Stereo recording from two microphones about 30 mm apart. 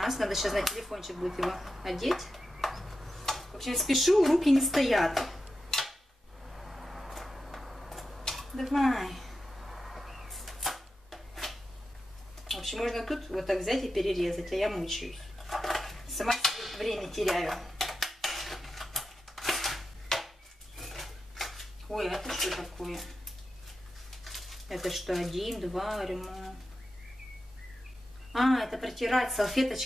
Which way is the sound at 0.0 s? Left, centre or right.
Centre.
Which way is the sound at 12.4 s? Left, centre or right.
Centre.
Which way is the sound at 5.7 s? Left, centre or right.
Centre.